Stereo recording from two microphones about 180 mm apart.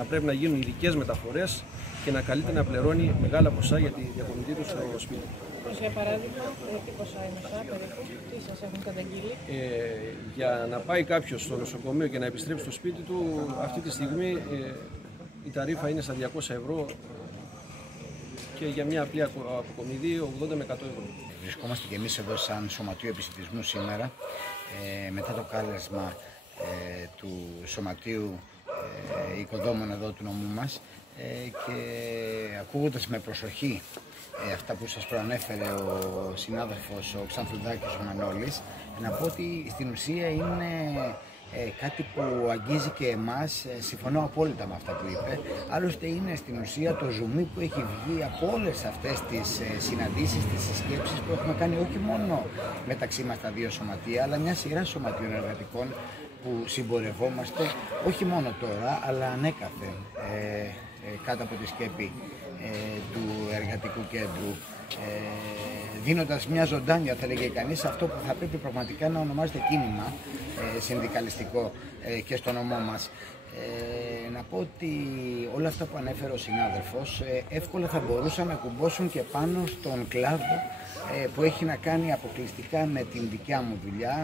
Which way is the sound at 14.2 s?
Centre (ahead or behind).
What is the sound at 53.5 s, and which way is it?
Speech, 10° right (ahead or behind).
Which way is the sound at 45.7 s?
10° right (ahead or behind).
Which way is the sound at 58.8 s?
10° right (ahead or behind).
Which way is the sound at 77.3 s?
10° right (ahead or behind).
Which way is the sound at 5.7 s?
35° right (ahead or behind).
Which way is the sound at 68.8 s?
10° right (ahead or behind).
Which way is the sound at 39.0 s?
10° right (ahead or behind).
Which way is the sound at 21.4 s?
10° right (ahead or behind).